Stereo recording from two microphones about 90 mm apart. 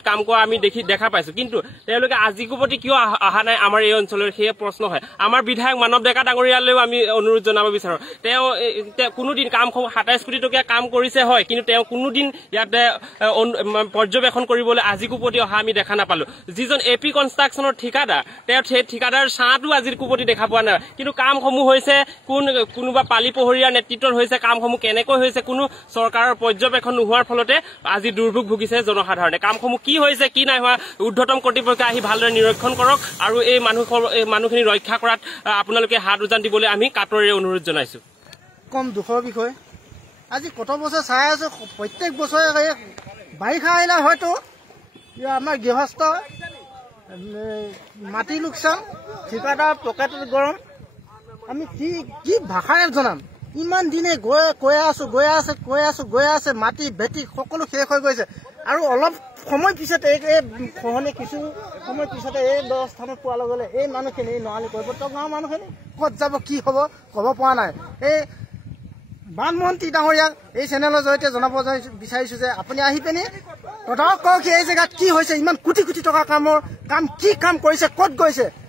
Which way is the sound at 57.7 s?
5° right (ahead or behind).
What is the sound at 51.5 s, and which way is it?
Speech, 15° left (ahead or behind).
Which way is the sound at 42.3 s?
55° right (ahead or behind).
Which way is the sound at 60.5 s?
5° left (ahead or behind).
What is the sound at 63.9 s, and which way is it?
A man's voice, 5° right (ahead or behind).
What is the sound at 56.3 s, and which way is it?
Speech, 10° right (ahead or behind).